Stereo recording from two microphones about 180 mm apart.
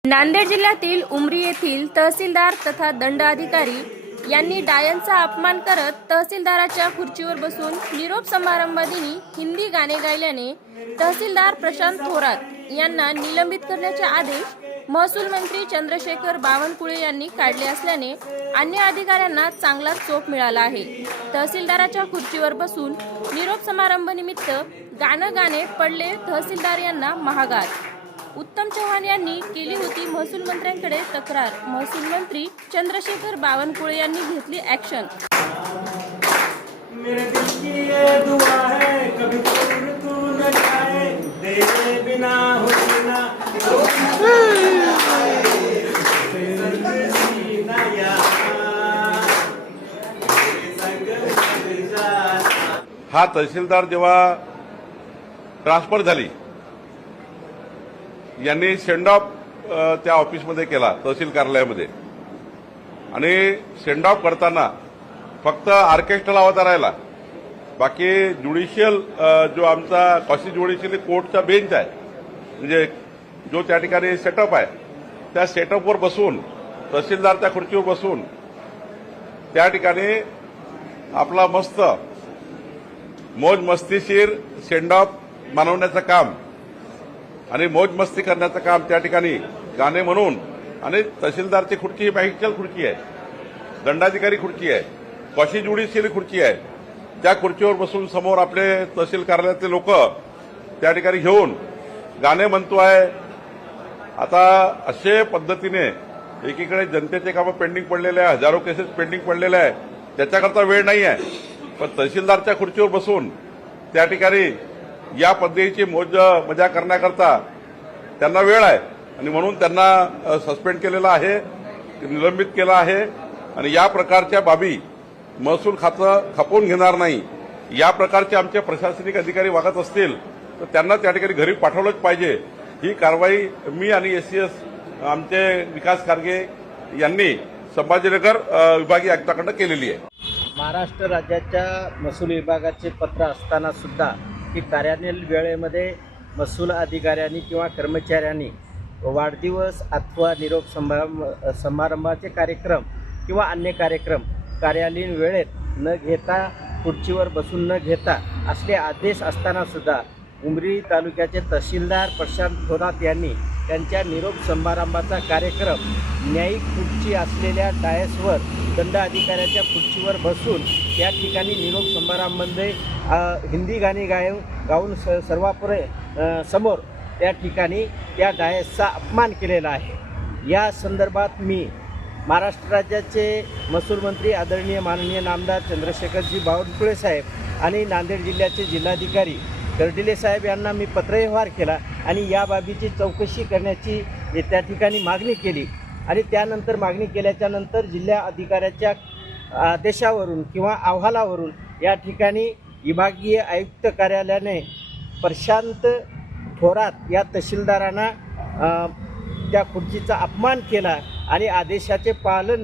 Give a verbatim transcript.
नांदेड जिल्ह्यातील उमरी येथील तहसीलदार तथा दंडाधिकारी यांनी डायनचा अपमान करत तहसीलदाराच्या खुर्चीवर बसून निरोप समारंभादिनी हिंदी गाणे गायल्याने तहसीलदार प्रशांत थोरात यांना निलंबित करण्याचे आदेश महसूल मंत्री चंद्रशेखर बावनकुळे यांनी काढले असल्याने अन्य अधिकाऱ्यांना चांगला चोप मिळाला आहे। तहसीलदाराच्या खुर्चीवर बसून निरोप समारंभानिमित्त गाणं गाणे पडले तहसीलदार यांना महागात। उत्तम चव्हाण यांनी केली होती महसूल मंत्र्यांकडे तक्रार। महसूल मंत्री चंद्रशेखर बावनकुळे यांनी घेतली ऍक्शन। मेरे दिल की ये दुआ है कभी दूर तू न जाए, तेरे बिना हो जीना हा तहसीलदार जेव्हा ट्रान्सफर झाली यांनी सेंड ऑफ त्या ऑफिसमध्ये केला तहसील कार्यालयामध्ये, आणि सेंड ऑफ करताना फक्त ऑर्केस्ट्रा लावता राहिला, बाकी ज्युडिशियल जो आमचा कॉन्स्टिट्यूशन ज्युडिशियल कोर्टचा बेंच आहे म्हणजे जो त्या ठिकाणी सेटअप आहे त्या सेटअपवर बसून तहसीलदारच्या खुर्चीवर बसून त्या ठिकाणी आपला मस्त मौज मस्तीशीर सेंड ऑफ मनवण्याचं काम आणि मौज मस्ती करण्याचं काम त्या ठिकाणी गाणे म्हणून, आणि तहसीलदारची खुर्ची ही मॅजिस्ट्रियल खुर्ची आहे, दंडाधिकारी खुर्ची आहे, कॉन्स्टिट्यूशन ज्युडिशियल खुर्ची आहे, त्या खुर्चीवर बसून समोर आपले तहसील कार्यालयातले लोक त्या ठिकाणी घेऊन गाणे म्हणतो आहे। आता अशा पद्धतीने एकीकडे जनतेचे कामं पेंडिंग पडलेले आहे, हजारो केसेस पेंडिंग पडलेले आहे, त्याच्याकरता वेळ नाही आहे, पण तहसीलदारच्या खुर्चीवर बसून त्या ठिकाणी या पद्धतीची मौज मजा करण्याकरता त्यांना वेळ आहे, आणि म्हणून त्यांना सस्पेंड केलेलं आहे, निलंबित केलं आहे। आणि या प्रकारच्या बाबी महसूल खातं खपवून घेणार नाही। या प्रकारचे आमचे प्रशासनिक अधिकारी वागत असतील तर त्यांना त्या ठिकाणी घरी पाठवलंच पाहिजे। ही कारवाई मी आणि एससीएस आमचे विकास खारगे यांनी संभाजीनगर विभागीय आयुक्तांकडे केलेली आहे। महाराष्ट्र राज्याच्या महसूल विभागाचे पत्र असताना सुद्धा की कार्यान्वयन वेळेमध्ये महसूल अधिकाऱ्यांनी किंवा कर्मचाऱ्यांनी वाढदिवस अथवा निरोप समारंभ समारंभाचे कार्यक्रम किंवा अन्य कार्यक्रम कार्यालयीन वेळेत न घेता खुर्चीवर बसून न घेता असले आदेश असताना सुद्धा उमरी तालुक्याचे तहसीलदार प्रशांत थोरात यांनी त्यांच्या निरोप समारंभाचा कार्यक्रम न्यायिक खुर्ची असलेल्या डायसवर दंड अधिकाऱ्याच्या खुर्चीवर बसून त्या ठिकाणी निरोप समारंभामध्ये हिंदी गाणी गायन गाऊन स सर्वापुरे समोर त्या ठिकाणी त्या डायसचा अपमान केलेला आहे। या संदर्भात मी महाराष्ट्र राज्याचे महसूल मंत्री आदरणीय माननीय नामदार चंद्रशेखरजी बावनकुळे साहेब आणि नांदेड जिल्ह्याचे जिल्हाधिकारी कर्डिले साहेब यांना मी पत्रव्यवहार केला आणि या बाबीची चौकशी करण्याची त्या ठिकाणी मागणी केली, आणि त्यानंतर मागणी केल्याच्यानंतर जिल्हा अधिकाऱ्याच्या आदेशावरून किंवा अहवालावरून या ठिकाणी विभागीय आयुक्त कार्यालयाने प्रशांत थोरात या तहसीलदारांना त्या खुर्चीचा अपमान केला आणि आदेशाचे पालन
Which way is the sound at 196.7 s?
5° right (ahead or behind).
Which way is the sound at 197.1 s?
15° right (ahead or behind).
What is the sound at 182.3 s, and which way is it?
Speech, 10° right (ahead or behind).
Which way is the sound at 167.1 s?
5° right (ahead or behind).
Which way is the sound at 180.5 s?
15° right (ahead or behind).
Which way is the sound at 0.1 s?
10° right (ahead or behind).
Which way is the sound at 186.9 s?
15° right (ahead or behind).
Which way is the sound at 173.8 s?
Centre (ahead or behind).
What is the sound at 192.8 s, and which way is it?
Speech, 15° right (ahead or behind).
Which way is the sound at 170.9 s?
Centre (ahead or behind).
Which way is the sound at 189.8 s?
10° right (ahead or behind).